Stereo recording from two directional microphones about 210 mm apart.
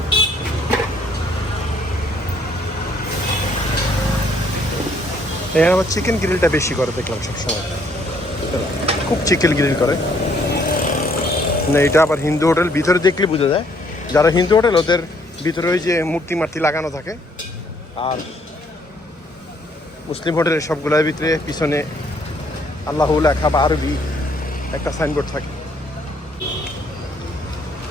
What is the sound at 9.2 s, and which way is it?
Speech, 15° left (ahead or behind).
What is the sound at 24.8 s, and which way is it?
A man's voice, 15° left (ahead or behind).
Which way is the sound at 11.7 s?
10° left (ahead or behind).